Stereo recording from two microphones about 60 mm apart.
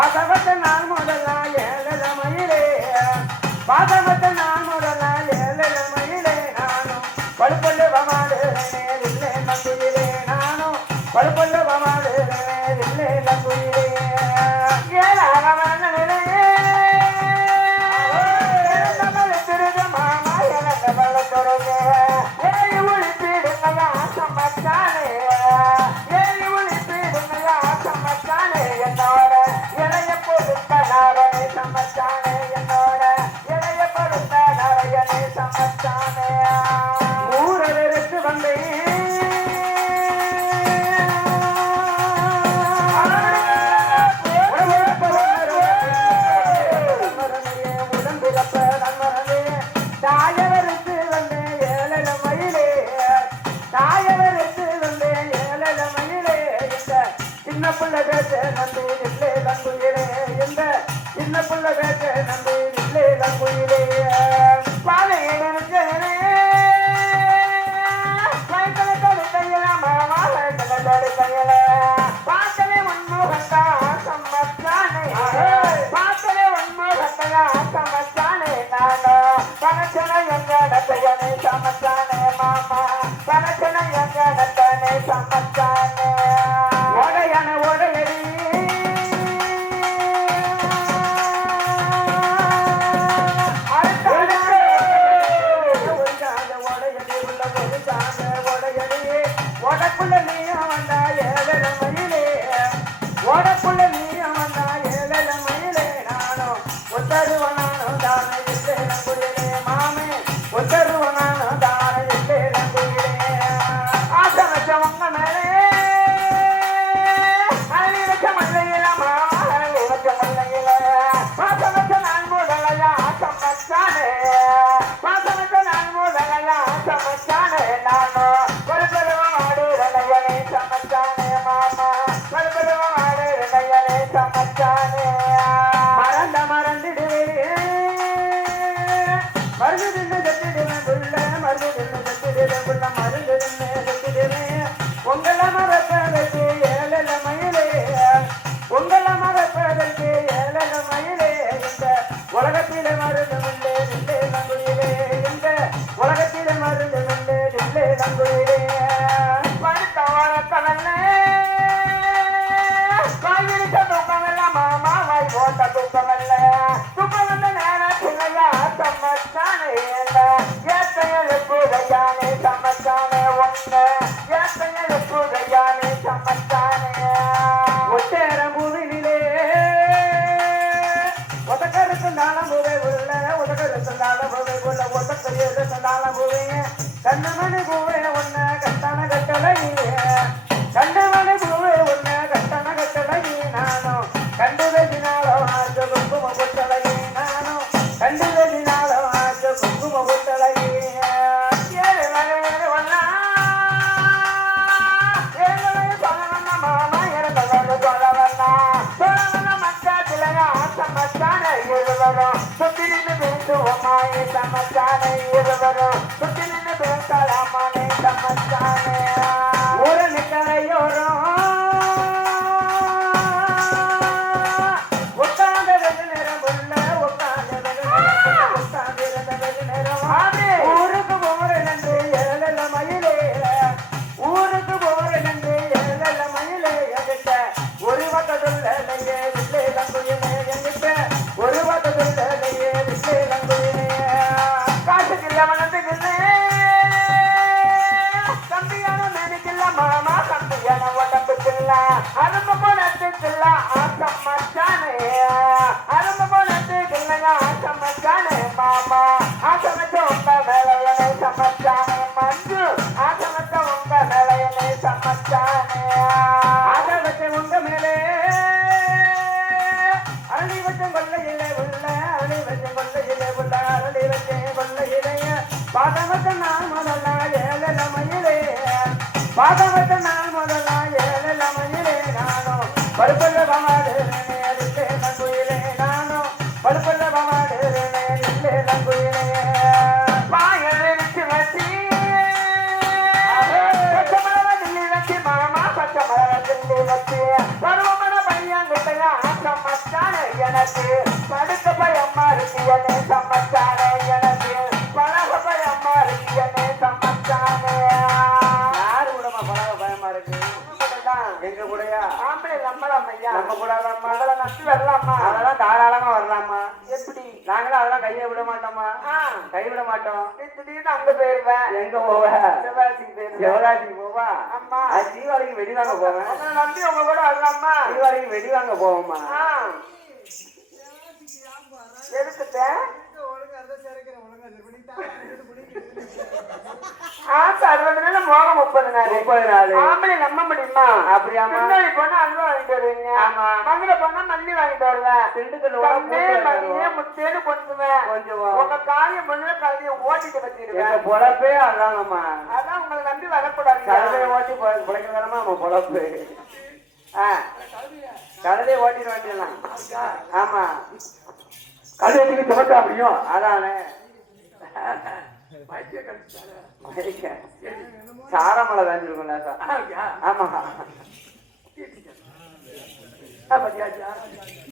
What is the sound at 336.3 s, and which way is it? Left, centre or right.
Laughter, centre.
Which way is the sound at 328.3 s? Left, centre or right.
Right.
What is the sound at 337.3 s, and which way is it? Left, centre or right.
A woman's voice, right.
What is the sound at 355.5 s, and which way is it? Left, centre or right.
Speech, right.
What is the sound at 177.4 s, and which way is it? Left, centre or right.
Music, right.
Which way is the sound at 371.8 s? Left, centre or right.
Right.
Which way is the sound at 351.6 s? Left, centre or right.
Right.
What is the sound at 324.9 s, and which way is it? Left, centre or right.
Speech, right.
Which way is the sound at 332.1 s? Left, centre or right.
Right.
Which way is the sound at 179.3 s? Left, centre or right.
Right.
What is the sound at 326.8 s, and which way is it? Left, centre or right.
Speech, right.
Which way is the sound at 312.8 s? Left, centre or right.
Right.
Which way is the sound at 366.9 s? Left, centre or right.
Right.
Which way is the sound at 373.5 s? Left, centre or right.
Right.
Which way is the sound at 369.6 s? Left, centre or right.
Right.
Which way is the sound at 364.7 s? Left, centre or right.
Right.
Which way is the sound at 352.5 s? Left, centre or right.
Right.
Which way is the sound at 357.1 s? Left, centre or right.
Right.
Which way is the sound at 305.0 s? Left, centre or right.
Right.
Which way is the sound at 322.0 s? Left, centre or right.
Right.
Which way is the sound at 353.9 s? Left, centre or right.
Right.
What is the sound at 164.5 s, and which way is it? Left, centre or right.
Music, right.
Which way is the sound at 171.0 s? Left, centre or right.
Right.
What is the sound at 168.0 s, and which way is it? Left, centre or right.
Music, right.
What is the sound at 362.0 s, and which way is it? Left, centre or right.
A man's voice, right.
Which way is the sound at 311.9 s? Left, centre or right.
Right.